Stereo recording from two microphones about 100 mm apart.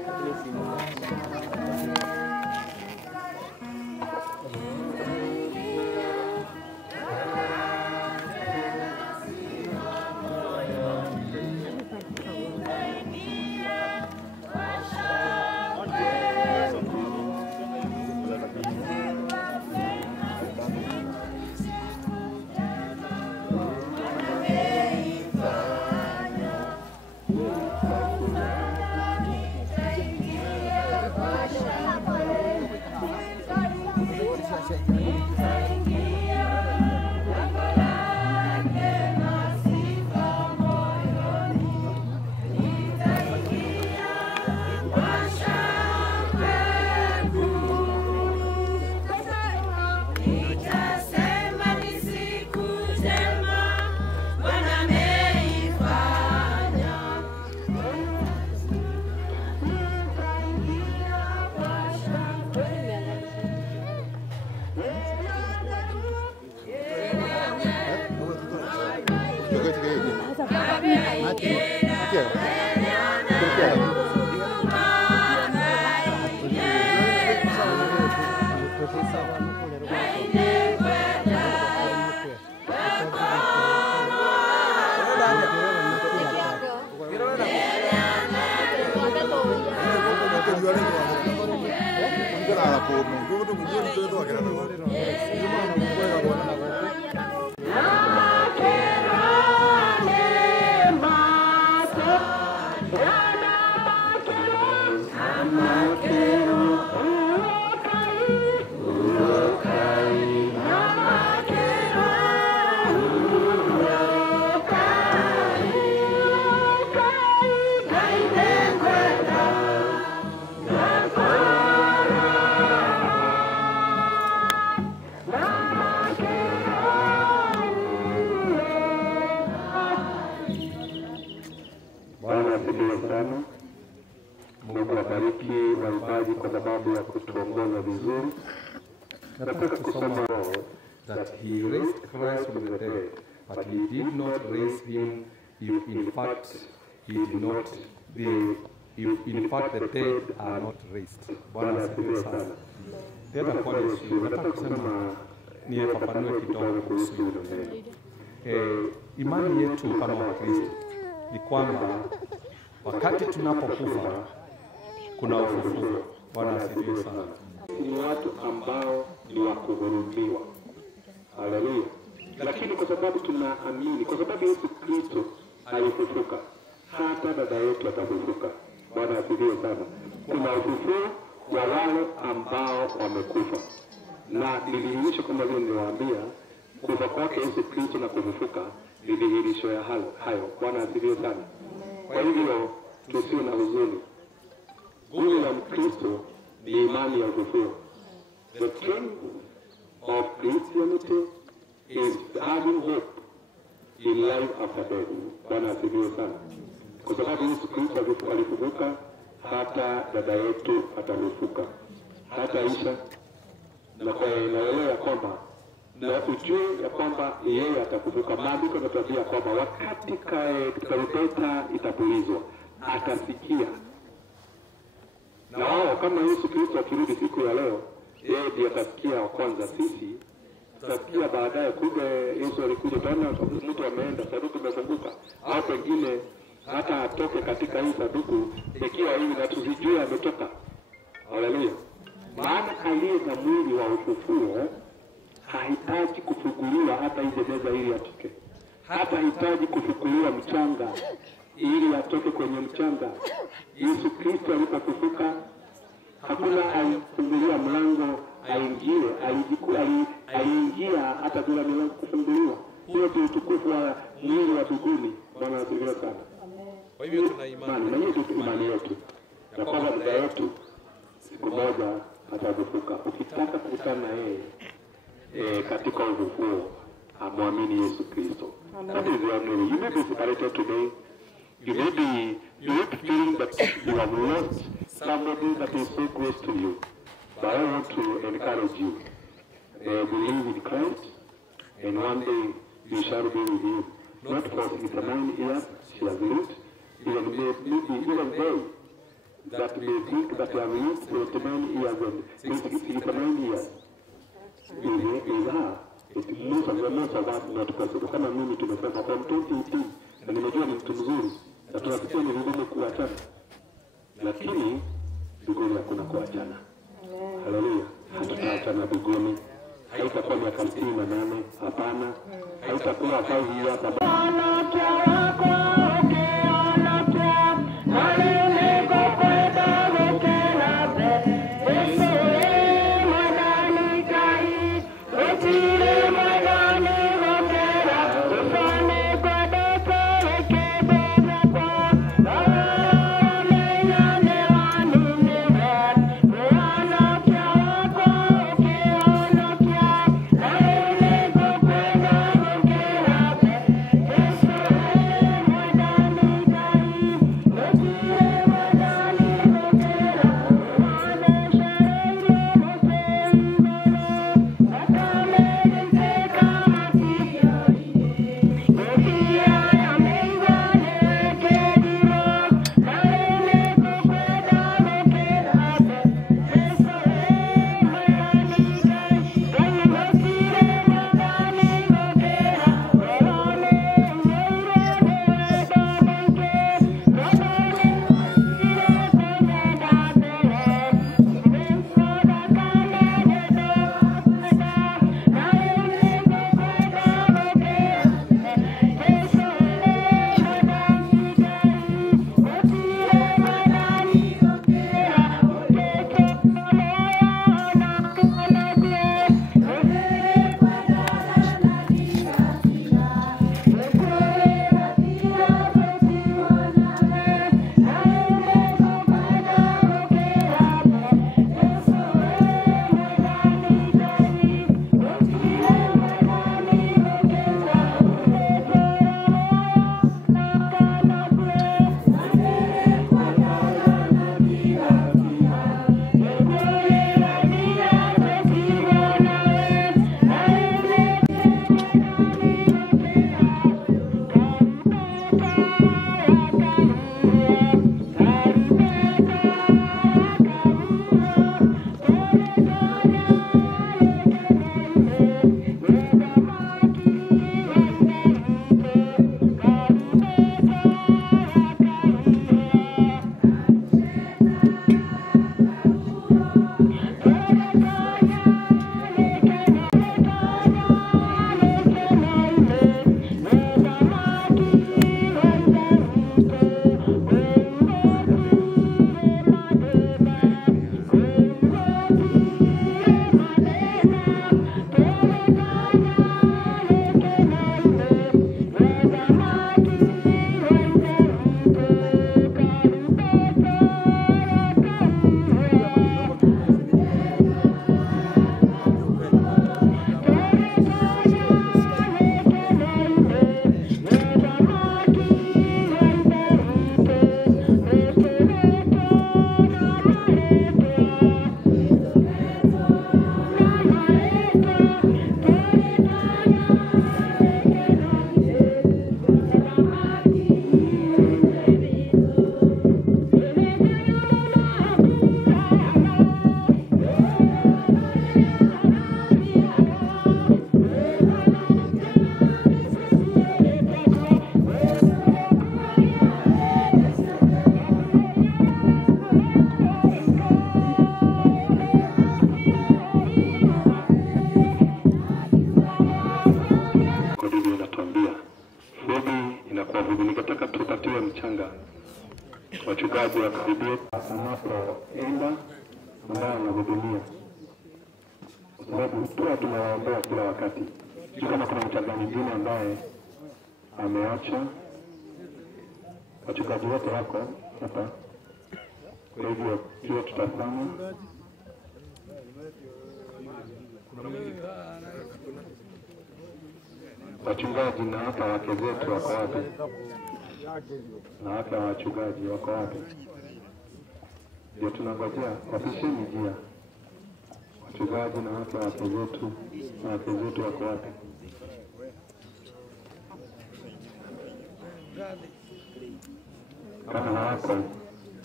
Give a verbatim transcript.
Mungu awabariki waimbaji kwa sababu ya kutuongoza vizuri. Nataka kusoma that he raised Christ from the dead, but he did not raise him if in fact he did not the if in fact the dead are not raised. Bwana asifiwe sana. Tena kwa Yesu nataka kusema ni fafanue kidogo kuhusu hilo. Eh, imani yetu kama Wakristo ni kwamba wakati tunapokufa kuna ufufuo. Bwana asifiwe sana. Ni watu ambao ni wa kuhurumiwa. Haleluya. Lakini kwa sababu tunaamini, kwa sababu Yesu Kristo alifufuka, hata baba yetu atafufuka. Bwana asifiwe sana. Kuna ufufuo wa wale ambao wamekufa. Na nilihirisho kama vile niliwaambia, kufa kwake Yesu Kristo na kufufuka nilihirisho ya hayo. hayo. Bwana asifiwe sana. Kwa hivyo tusiwe na huzuni. Nguvu ya Mkristo ni imani ya ufufuo. The strength of Christianity is having hope in life after death. Bwana asifiwe sana. Kwa sababu Yesu Kristo alifufuka, hata dada yetu atafufuka, hata Aisha. Na kwa inaelewa ya kwamba na ujue ya kwamba yeye atafufuka. Maandiko yanatuambia kwamba wakati tarumbeta itapulizwa atasikia. Na wao kama Yesu Kristo akirudi siku ya leo, yeye ndiye atasikia wa kwanza. Sisi tutasikia baadaye. Kumbe Yesu alikuja, tena mtu ameenda, sanduku imefunguka, au pengine hata atoke katika hii sanduku ikiwa hivi na tusijue ametoka. Haleluya. Maana aliye na mwili wa ufufuo hahitaji kufukuliwa hata hizo meza ili atoke. Hata hitaji kufukuliwa mchanga ili atoke kwenye mchanga. Yesu Kristo alipofufuka, hakuna alifungulia mlango aingie, alijikuli aliingia hata bila milango kufunguliwa. Hiyo ni utukufu wa mwili wa mbinguni. Bwana asifiwe sana. Kwa hivyo tuna imani, na hiyo ndio imani yetu, na kwamba dada yetu siku moja atafufuka. Ukitaka kukutana na yeye e, katika ufufuo, amwamini Yesu Kristo. That is the only way. You may be separated today. You may be, you may be feeling that you have lost somebody that is so close to you. But I want to encourage you. Uh, believe in Christ, and one day you shall be with him. Not for seventy-nine years she has lived, even maybe even they that may think that they have lived seventy-nine years and sixty-nine years. With her, it most of the most of us not possible. Kama mimi tumesema from twenty eighteen, na nimejua ni mtu mzuri, na tunasikia ni vigumu kuachana. lakini mbinguni hakuna kuachana. Haleluya. Hatutaachana mbinguni. Haitakuwa miaka sitini na nane, hapana. Haitakuwa five years, hapana. Wachungaji wakaribia anapoenda mbaya na dunia. Kwa sababu tuwa tunawaombea kila wakati. Kama kuna mchanga mwingine ambaye ameacha, wachungaji wote wako hapa. Kwa hivyo kile tutafanya wachungaji na hata wake zetu wako wapi? Na hata wachungaji wako wapi? Ndio tunangojea wapisheni njia. Wachungaji na hata wake zetu na wake zetu wako wapi? Kama hawako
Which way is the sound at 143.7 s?
40° left (ahead or behind).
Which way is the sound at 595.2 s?
5° right (ahead or behind).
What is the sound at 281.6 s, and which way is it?
A man's voice, 5° right (ahead or behind).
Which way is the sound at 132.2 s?
15° left (ahead or behind).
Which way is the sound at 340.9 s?
15° right (ahead or behind).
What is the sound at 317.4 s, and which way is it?
A man's voice, 40° right (ahead or behind).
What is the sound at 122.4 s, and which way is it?
Music, 25° left (ahead or behind).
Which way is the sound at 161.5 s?
40° left (ahead or behind).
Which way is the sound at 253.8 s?
20° right (ahead or behind).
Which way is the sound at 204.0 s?
40° right (ahead or behind).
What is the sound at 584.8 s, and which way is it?
A man's voice, 25° right (ahead or behind).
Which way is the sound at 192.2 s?
25° right (ahead or behind).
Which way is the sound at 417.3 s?
30° right (ahead or behind).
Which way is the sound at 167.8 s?
40° right (ahead or behind).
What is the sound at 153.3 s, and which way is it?
A man's voice, 35° left (ahead or behind).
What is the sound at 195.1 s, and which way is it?
A man's voice, 35° right (ahead or behind).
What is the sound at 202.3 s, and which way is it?
A man's voice, 35° right (ahead or behind).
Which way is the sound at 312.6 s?
45° right (ahead or behind).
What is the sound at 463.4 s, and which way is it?
Music, 35° right (ahead or behind).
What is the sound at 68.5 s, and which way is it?
Chatter, 55° left (ahead or behind).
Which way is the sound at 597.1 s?
25° right (ahead or behind).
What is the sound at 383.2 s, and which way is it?
Music, 20° right (ahead or behind).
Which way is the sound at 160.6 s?
65° left (ahead or behind).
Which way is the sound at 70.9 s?
15° left (ahead or behind).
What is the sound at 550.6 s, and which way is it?
Speech, 15° right (ahead or behind).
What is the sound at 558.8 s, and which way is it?
A man's voice, 30° right (ahead or behind).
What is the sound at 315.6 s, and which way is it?
A man's voice, 40° right (ahead or behind).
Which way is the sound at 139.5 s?
15° left (ahead or behind).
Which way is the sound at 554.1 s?
30° right (ahead or behind).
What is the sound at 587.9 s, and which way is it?
A man's voice, 25° right (ahead or behind).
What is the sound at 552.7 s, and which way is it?
A man's voice, 10° right (ahead or behind).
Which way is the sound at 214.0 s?
40° right (ahead or behind).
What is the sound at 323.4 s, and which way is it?
A man's voice, 55° right (ahead or behind).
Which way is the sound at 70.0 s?
55° left (ahead or behind).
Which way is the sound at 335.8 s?
20° right (ahead or behind).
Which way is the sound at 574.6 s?
10° left (ahead or behind).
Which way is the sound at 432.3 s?
25° right (ahead or behind).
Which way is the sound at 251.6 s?
20° right (ahead or behind).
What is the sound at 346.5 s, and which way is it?
Music, 20° right (ahead or behind).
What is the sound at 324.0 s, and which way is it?
Music, 30° right (ahead or behind).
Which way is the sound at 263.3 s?
40° right (ahead or behind).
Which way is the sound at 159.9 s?
45° left (ahead or behind).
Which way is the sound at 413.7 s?
30° right (ahead or behind).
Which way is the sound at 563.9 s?
25° right (ahead or behind).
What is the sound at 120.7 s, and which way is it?
Choir, 35° left (ahead or behind).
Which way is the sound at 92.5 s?
55° left (ahead or behind).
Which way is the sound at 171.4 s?
40° right (ahead or behind).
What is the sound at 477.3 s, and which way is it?
Music, 10° left (ahead or behind).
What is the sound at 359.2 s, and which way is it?
Music, 25° right (ahead or behind).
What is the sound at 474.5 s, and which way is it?
Music, 5° left (ahead or behind).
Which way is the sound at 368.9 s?
15° right (ahead or behind).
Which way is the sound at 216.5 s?
35° right (ahead or behind).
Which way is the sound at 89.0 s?
10° left (ahead or behind).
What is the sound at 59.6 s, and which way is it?
Music, 40° left (ahead or behind).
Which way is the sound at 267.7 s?
40° right (ahead or behind).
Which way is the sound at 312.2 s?
30° right (ahead or behind).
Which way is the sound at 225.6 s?
25° right (ahead or behind).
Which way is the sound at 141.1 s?
45° left (ahead or behind).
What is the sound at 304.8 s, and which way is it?
A man's voice, 35° right (ahead or behind).